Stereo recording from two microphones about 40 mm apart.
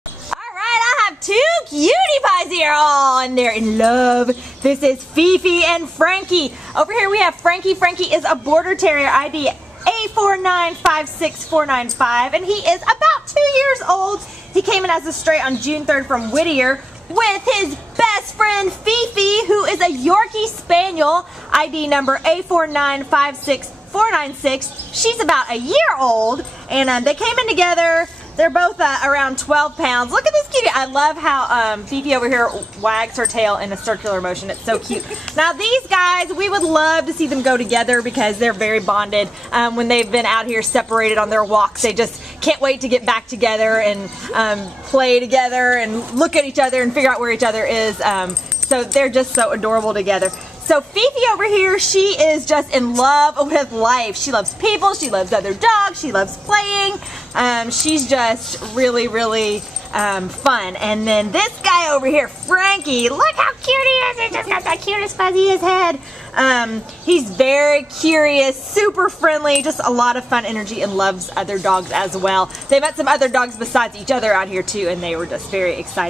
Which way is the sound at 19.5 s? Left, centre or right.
Centre.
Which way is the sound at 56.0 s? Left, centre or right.
Centre.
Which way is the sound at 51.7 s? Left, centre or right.
Centre.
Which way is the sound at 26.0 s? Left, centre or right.
Left.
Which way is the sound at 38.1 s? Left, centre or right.
Centre.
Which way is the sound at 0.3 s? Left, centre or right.
Centre.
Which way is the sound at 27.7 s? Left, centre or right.
Left.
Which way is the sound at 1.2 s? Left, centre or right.
Centre.